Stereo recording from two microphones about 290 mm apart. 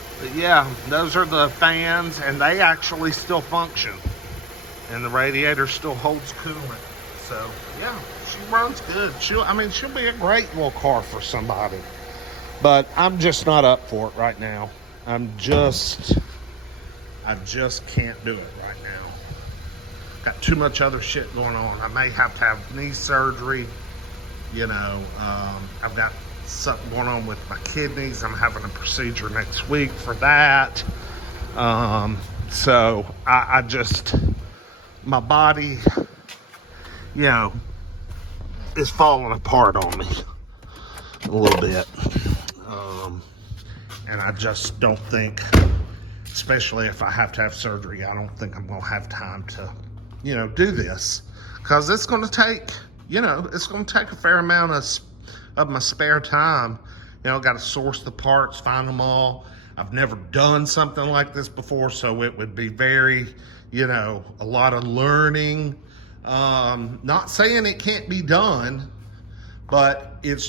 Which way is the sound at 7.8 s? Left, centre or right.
Centre.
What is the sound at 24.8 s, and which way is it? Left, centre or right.
Speech, right.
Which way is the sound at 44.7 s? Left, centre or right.
Right.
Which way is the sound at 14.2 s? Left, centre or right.
Right.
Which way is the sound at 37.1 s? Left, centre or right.
Centre.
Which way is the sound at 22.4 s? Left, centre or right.
Centre.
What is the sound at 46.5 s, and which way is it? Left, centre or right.
Speech, centre.